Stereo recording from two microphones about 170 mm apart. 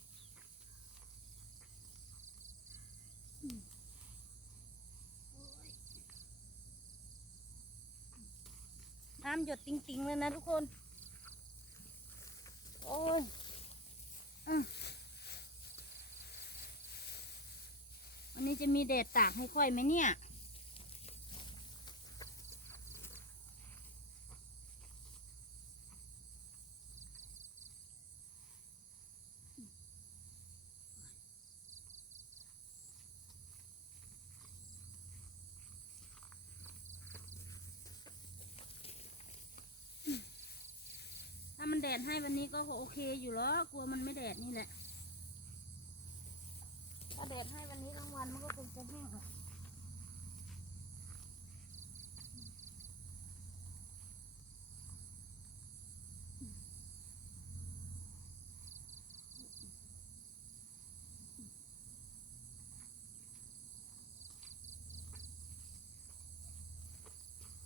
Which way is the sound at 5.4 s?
15° right (ahead or behind).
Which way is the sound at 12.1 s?
20° left (ahead or behind).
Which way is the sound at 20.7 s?
35° left (ahead or behind).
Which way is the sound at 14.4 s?
65° left (ahead or behind).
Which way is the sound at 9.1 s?
Centre (ahead or behind).